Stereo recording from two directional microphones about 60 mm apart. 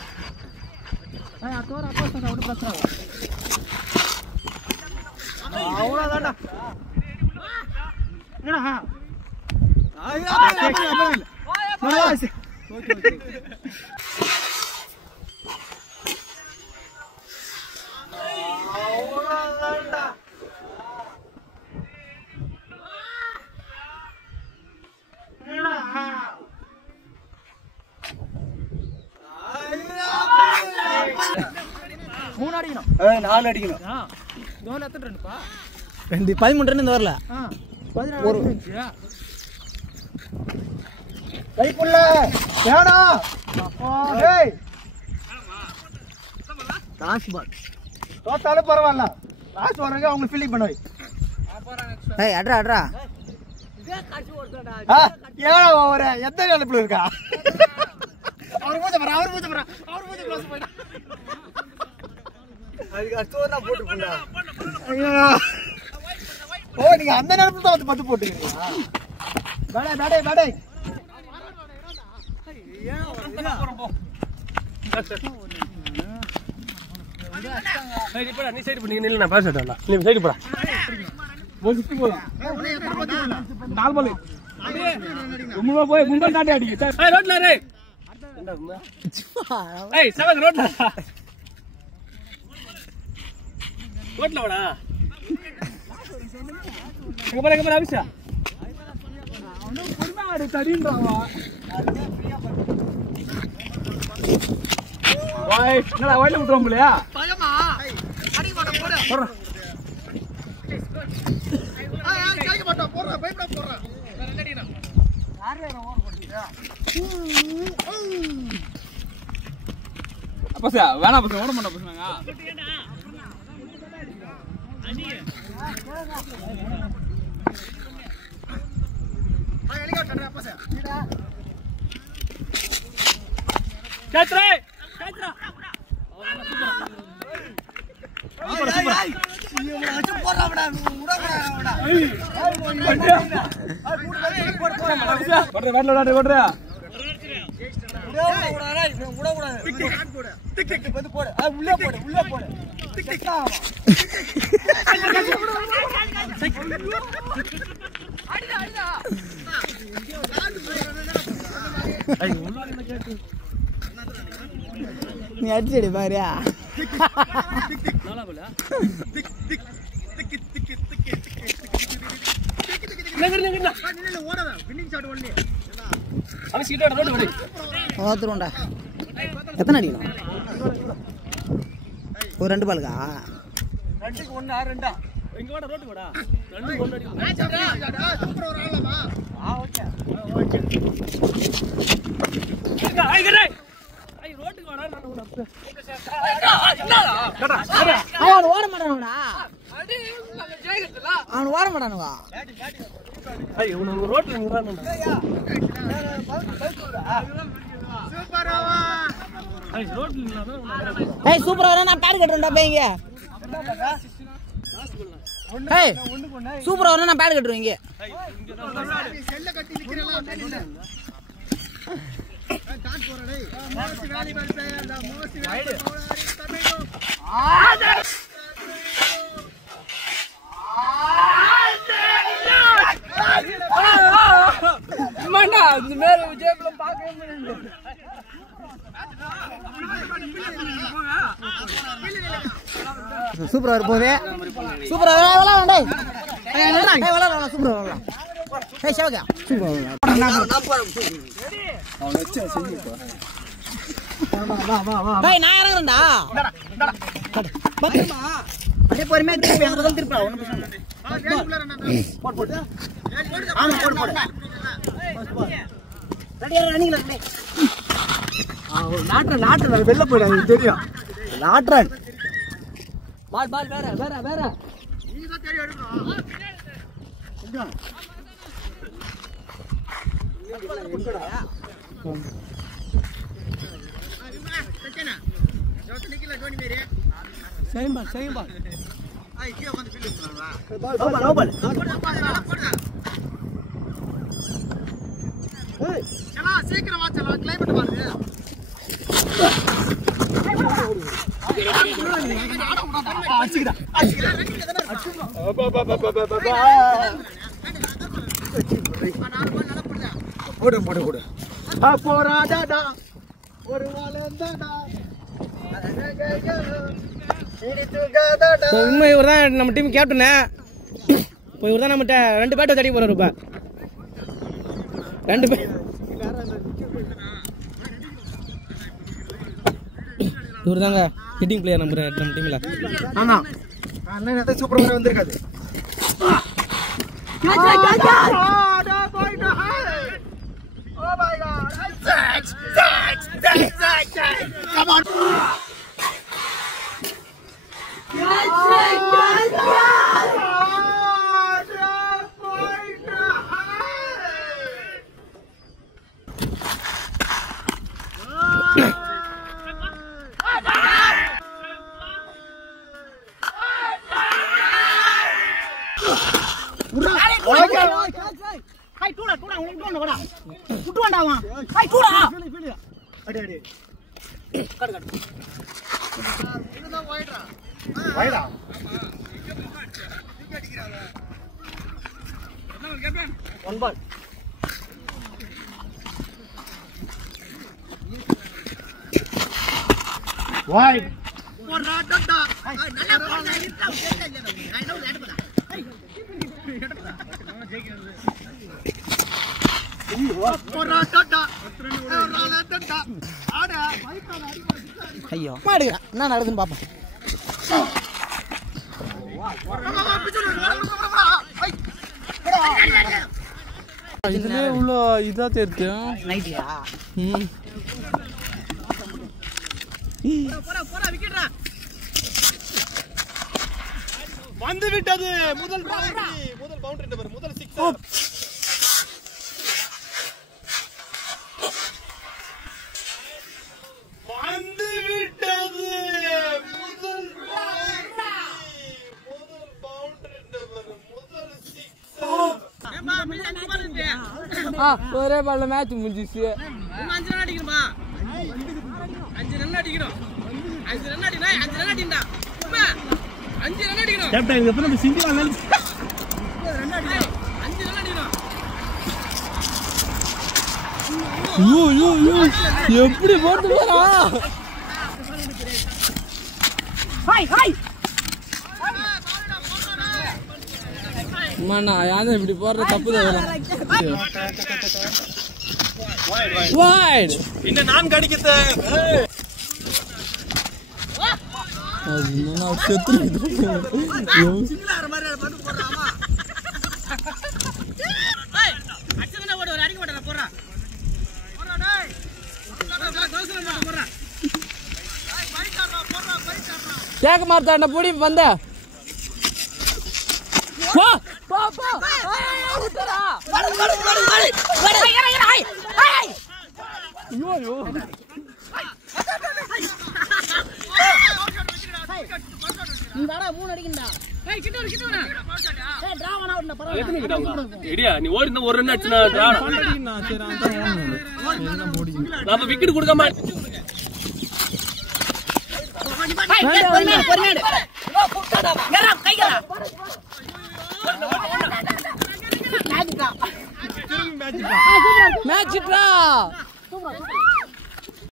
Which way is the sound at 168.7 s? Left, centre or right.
Right.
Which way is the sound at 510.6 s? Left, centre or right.
Centre.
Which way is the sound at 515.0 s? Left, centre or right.
Centre.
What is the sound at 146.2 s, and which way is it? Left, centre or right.
Speech, right.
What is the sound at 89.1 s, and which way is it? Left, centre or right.
Speech, right.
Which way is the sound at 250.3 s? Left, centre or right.
Centre.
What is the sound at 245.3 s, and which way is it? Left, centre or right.
Speech, right.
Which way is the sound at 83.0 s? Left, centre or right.
Right.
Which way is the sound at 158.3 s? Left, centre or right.
Right.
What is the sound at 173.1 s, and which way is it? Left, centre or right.
Speech, right.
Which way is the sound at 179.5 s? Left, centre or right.
Right.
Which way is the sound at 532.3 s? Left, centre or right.
Right.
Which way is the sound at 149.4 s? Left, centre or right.
Right.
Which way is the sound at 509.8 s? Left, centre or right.
Right.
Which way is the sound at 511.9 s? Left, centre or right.
Right.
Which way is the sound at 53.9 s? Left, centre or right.
Centre.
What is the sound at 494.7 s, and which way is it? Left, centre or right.
Fire, centre.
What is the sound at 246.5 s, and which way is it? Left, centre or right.
Speech, right.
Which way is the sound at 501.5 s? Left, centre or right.
Right.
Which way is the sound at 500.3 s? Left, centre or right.
Left.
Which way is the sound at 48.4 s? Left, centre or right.
Right.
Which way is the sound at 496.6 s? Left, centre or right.
Left.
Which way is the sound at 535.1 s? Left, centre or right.
Centre.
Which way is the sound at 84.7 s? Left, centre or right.
Right.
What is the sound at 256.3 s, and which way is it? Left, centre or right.
Speech, right.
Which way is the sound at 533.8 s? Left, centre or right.
Centre.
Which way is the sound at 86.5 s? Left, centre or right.
Right.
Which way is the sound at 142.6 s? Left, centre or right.
Right.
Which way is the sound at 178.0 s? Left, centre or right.
Right.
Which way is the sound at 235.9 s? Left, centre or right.
Right.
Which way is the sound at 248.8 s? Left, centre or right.
Right.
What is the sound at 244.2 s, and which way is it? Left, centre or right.
Speech, right.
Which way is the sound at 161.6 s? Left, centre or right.
Right.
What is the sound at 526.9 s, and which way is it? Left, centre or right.
Speech, centre.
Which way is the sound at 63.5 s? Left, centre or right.
Right.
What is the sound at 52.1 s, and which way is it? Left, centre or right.
Speech, right.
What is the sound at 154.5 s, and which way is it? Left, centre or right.
Speech, right.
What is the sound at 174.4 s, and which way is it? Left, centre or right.
Speech, right.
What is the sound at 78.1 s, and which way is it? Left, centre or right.
Speech, right.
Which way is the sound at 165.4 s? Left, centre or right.
Right.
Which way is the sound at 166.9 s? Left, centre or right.
Right.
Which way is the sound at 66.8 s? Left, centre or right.
Right.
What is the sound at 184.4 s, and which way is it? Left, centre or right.
Speech, right.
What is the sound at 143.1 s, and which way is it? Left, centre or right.
Speech, right.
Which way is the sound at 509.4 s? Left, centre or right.
Right.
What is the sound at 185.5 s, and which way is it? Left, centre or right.
Speech, centre.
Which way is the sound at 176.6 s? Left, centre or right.
Right.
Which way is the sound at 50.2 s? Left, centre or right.
Right.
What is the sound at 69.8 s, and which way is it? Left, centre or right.
Speech, right.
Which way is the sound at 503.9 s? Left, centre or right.
Right.